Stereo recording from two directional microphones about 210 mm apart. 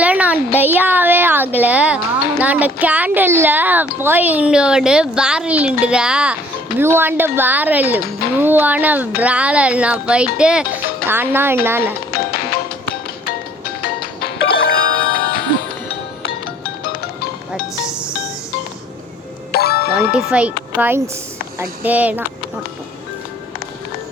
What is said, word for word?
நான் டையாவே ஆகல நான் கேண்டில்ல போய் இங்கோடு பேரல் இண்டுறா ப்ளூ ஆண்ட பேரல் ப்ளூவான பேரல் நான் போயிட்டு அண்ணா என்னன்னு twenty-five coins a day na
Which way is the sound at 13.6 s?
45° left (ahead or behind).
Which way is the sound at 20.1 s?
5° right (ahead or behind).